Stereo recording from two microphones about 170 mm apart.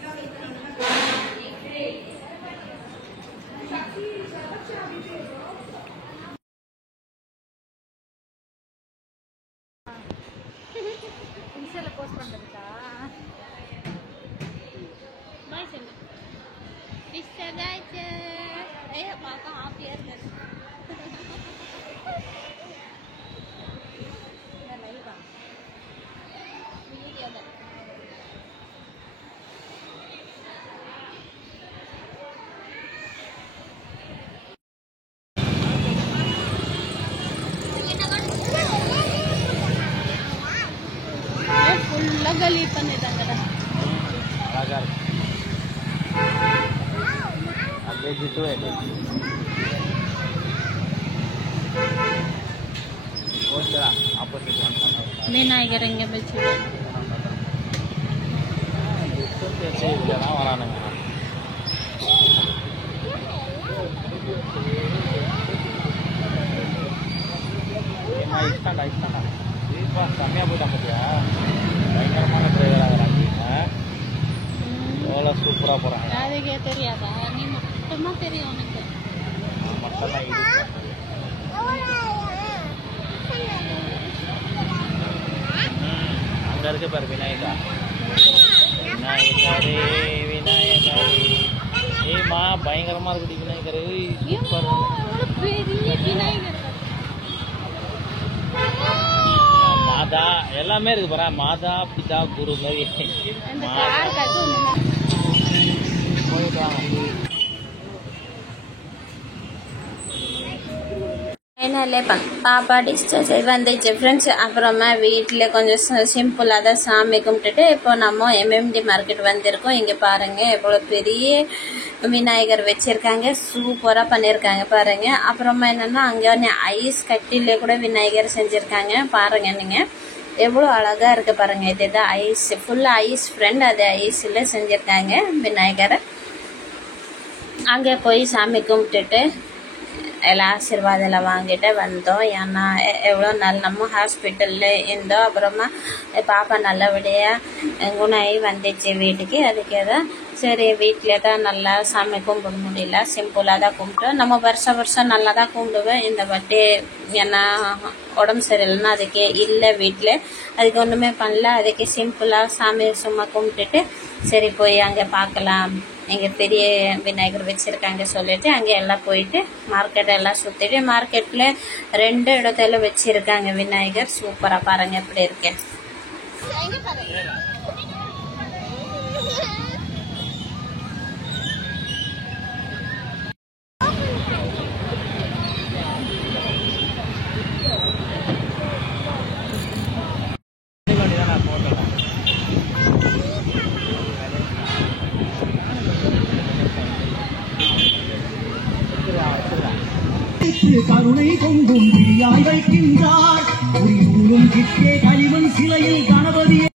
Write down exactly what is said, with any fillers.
இன்ஸ்டால போஸ்ட் பண்றதுக்கா பாய் சொல்லு டிஸ்டர்ஜ் ஏ பாக்க ஹாப்பியா இருக்கு நான் லைவா வீடியோல गली பண்ணிட்டாங்கடா அழகா இருக்கு அப்படியே ஜிட்டு है और चला ऑपोजिट वन मैं नहीं करेंगे बच्चे जिसको कैसे जाना वाला नहीं ये मैं इसका इसका इस बार समय बहुत अच्छा பயங்கரமான டிரைவர் ஆகறாங்க ஓல சூப்பரா போறாங்க யாருக்கே தெரியாதா நீ மட்டுமா தெரியும் உனக்கு மட்டும் தான் அங்க இருக்க பாரு விநாயகா விநாயகரே விநாயகரே ஏய் மா பயங்கரமா இருக்கு விநாயகரே சூப்பர் ஒரு பெரிய விநாயகர் மாதா எல்லாமே இருக்கு பாரு மாதா பிதா குரு மாதிரி அந்த கார் கட்டு என்னலே பாப்பா டிஸ்சார்ஜ் வந்துச்சு ஃப்ரெண்ட்ஸ் அப்புறமா வீட்ல கொஞ்சம் சிம்பிளா தான் சாமி கும்பிட்டுட்டு இப்போ நம்ம எம்எம்டி மார்க்கெட் வந்திருக்கோம் இங்க பாருங்க எவ்வளவு பெரிய விநாயகர் வச்சிருக்காங்க சூப்பரா பண்ணிருக்காங்க பாருங்க அப்புறமா என்னன்னா அங்க ஐஸ் கட்டிலே கூட விநாயகர் செஞ்சிருக்காங்க பாருங்க நீங்க எவ்வளவு அழகா இருக்கு பாருங்க இதுதான் ஐஸ் ஃபுல்லா ஐஸ் ஃப்ரெண்ட் அது ஐஸ்ல செஞ்சிருக்காங்க விநாயகர் அங்க போய் சாமி கும்பிட்டுட்டு எல்லா ஆசீர்வாதம் எல்லாம் வாங்கிட்டு வந்தோம் ஏன்னா எவ்வளோ நாள் நம்ம ஹாஸ்பிட்டல்ல இருந்தோம் அப்புறமா பாப்பா நல்லபடியா குணாயி வந்துச்சு வீட்டுக்கு அதுக்கு தான் சரி வீட்டிலே தான் நல்லா சாமி கும்பிட முடியல சிம்பிளா தான் கும்பிட்டோம் நம்ம வருஷம் வருஷம் நல்லா தான் கும்பிடுவேன் இந்த வாட்டி ஏன்னா உடம்பு சரியில்லைன்னா அதுக்கு இல்லை வீட்டில் அதுக்கு ஒன்றுமே பண்ணல அதுக்கு சிம்பிளா சாமி சும்மா கும்பிட்டுட்டு சரி போய் அங்கே பார்க்கலாம் இங்கே பெரிய விநாயகர் வச்சிருக்காங்க சொல்லிட்டு அங்கே எல்லாம் போயிட்டு மார்க்கெட் எல்லாம் சுற்றிட்டு மார்க்கெட்டில் ரெண்டு இடத்துல வச்சிருக்காங்க விநாயகர் சூப்பராக பாருங்க எப்படி இருக்கு கருணை கொண்டும் விழியாய் வைக்கின்றார் ஒரு நூலும் கிட்டே களிமண் சிலையில் கணபதியை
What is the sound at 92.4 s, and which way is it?
Speech, 30° left (ahead or behind).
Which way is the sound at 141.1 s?
5° left (ahead or behind).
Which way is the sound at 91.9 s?
15° left (ahead or behind).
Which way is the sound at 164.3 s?
10° left (ahead or behind).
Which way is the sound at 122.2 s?
15° left (ahead or behind).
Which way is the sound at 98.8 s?
25° left (ahead or behind).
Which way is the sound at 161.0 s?
10° left (ahead or behind).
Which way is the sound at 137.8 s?
Centre (ahead or behind).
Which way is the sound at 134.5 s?
15° left (ahead or behind).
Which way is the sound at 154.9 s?
10° left (ahead or behind).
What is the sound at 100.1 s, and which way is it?
Speech, 45° left (ahead or behind).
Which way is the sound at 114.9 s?
10° left (ahead or behind).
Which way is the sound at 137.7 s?
Centre (ahead or behind).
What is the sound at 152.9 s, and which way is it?
A woman's voice, 10° left (ahead or behind).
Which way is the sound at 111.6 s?
15° left (ahead or behind).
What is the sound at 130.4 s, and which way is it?
A woman's voice, 10° left (ahead or behind).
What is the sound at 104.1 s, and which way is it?
Speech, 25° left (ahead or behind).